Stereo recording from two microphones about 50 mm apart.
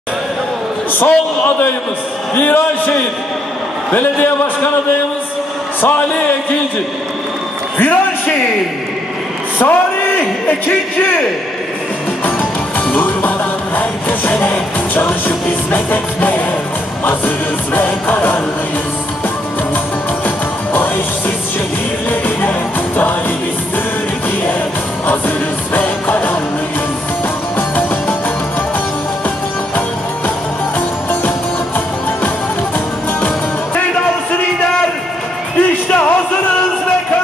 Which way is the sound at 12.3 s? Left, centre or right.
Left.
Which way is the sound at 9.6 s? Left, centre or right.
Left.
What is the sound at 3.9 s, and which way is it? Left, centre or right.
A man's voice, left.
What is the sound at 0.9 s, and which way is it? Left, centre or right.
A man's voice, left.